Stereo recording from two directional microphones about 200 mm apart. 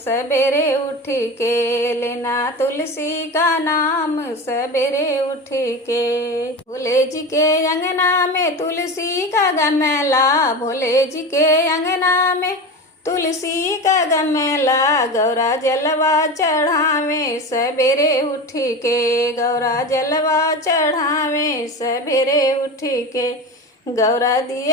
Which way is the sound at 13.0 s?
15° left (ahead or behind).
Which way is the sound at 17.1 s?
15° left (ahead or behind).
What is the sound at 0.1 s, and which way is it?
Speech, 10° left (ahead or behind).